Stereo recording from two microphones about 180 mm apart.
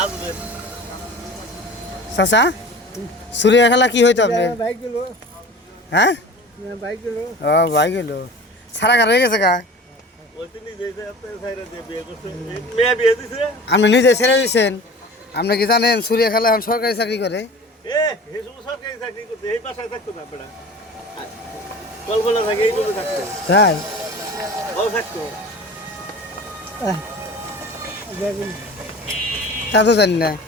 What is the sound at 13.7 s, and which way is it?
A man's voice, 70° left (ahead or behind).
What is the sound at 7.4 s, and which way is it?
A man's voice, 75° left (ahead or behind).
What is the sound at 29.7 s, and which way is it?
Speech, 75° left (ahead or behind).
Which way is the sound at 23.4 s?
75° left (ahead or behind).